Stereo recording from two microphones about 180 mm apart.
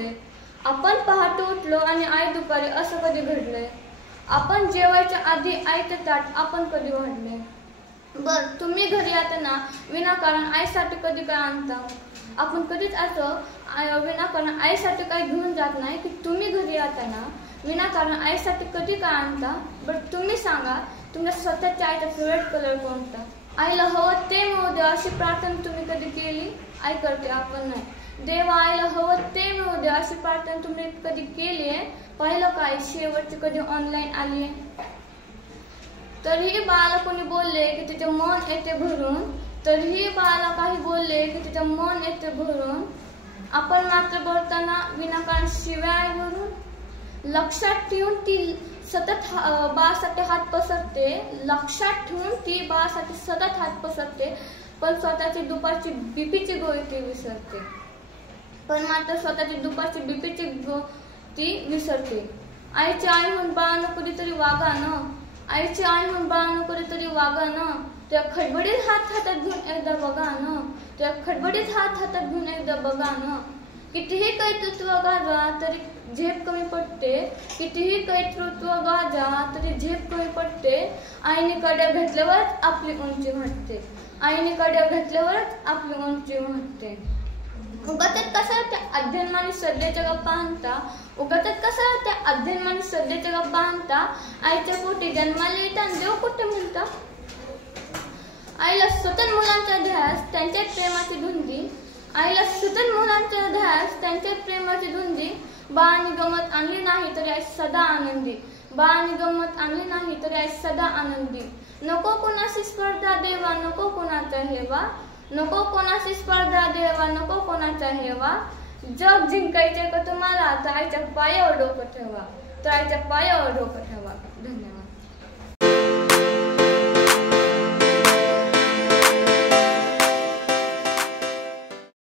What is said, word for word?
आपण पहाटे उठलो आणि आई दुपारी असं कधी घडलंय? आपण जेवायच्या आधी आईचं ताट आपण कधी वाढले? बर, तुम्ही घरी येताना विनाकारण आईसाठी कधी काय आणता? आपण कधीच असं विनाकारण आईसाठी काही घेऊन जात नाही की तुम्ही घरी येताना विनाकारण आईसाठी कधी काय आणता? बट तुम्ही सांगा, तुमच्या स्वतःच्या आईचा फेवरेट कलर कोणता? आईला हवं ते मिळू दे अशी प्रार्थना तुम्ही कधी केली? आई करते, आपण नाही. देवा आईला हवं ते मिळू दे अशी प्रार्थना तुम्ही कधी केली आहे? पाहिलं काय शेवटची कधी ऑनलाईन आली आहे? तरीही बाळाला कोणी बोलले की तिचे मन येते भरून, तरीही बाळाला काही बोलले की तिचे मन येते भरून, आपण मात्र बोलताना विनाकारण शिव्या भरून. लक्षात ठेवून ती सतत बाळासाठी हात पसरते, लक्षात ठेवून ती बाळासाठी सतत हात पसरते, पण स्वतःची दुपारची बीपीची गोळी ती विसरते. पण मात्र स्वतःची दुपारची बीपीची गो ती विसरते. आईची आई म्हणून बाळानं कधीतरी वागा ना, आईची आई म्हणून बाळानं कधीतरी वागा ना. त्या खडबडीत हात हातात घेऊन एकदा बघा ना, त्या खडबडीत हात हातात घेऊन एकदा बघा ना. कितीही कर्तृत्व गाजा तरी झेप कमी पडते, कितीही कर्तृत्व गाजा तरी झेप कमी पडते. आईने कड्या घेतल्यावरच आपली उंची वाढते, आईने कड्या घेतल्यावरच आपली उंची वाढते. उगाच कसा त्या अध्ययन आणि श्रद्धेच्या गप्पा आणता, उगाच कसा त्या अध्ययन आणि श्रद्धेच्या गप्पा आणता. आईच्या पोटी जन्माला येताना देव कुठे म्हणता? आईला सतत मुलांचा ध्यास, त्यांच्या प्रेमाची धुंदी, आईला सतत मुलांचा ध्यास, त्यांच्या प्रेमाची धुंदी. बाळाने गमत आणली नाही तरी आई सदा आनंदी, बाळाने गमत आणली नाही तरी आई सदा आनंदी. नको कोणाशी स्पर्धा देवा, नको कोणाचा हेवा, नको कोणाशी स्पर्धा देवा, नको कोणाचा हेवा. जग जिंकायचे का तुम्हाला तर आईच्या पायावर डोकं ठेवा, तर आईच्या पायावर डोकं ठेवा. धन्यवाद.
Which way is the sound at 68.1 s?
20° right (ahead or behind).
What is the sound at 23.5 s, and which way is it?
A woman's voice, 20° right (ahead or behind).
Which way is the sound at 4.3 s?
20° right (ahead or behind).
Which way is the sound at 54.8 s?
20° right (ahead or behind).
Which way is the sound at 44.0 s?
20° right (ahead or behind).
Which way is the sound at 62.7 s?
20° right (ahead or behind).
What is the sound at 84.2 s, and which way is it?
A woman's voice, 20° right (ahead or behind).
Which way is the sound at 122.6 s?
20° right (ahead or behind).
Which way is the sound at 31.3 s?
20° right (ahead or behind).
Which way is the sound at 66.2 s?
20° right (ahead or behind).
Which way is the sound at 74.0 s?
20° right (ahead or behind).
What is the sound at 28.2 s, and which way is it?
A woman's voice, 20° right (ahead or behind).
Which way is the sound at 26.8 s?
20° right (ahead or behind).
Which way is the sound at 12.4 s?
20° right (ahead or behind).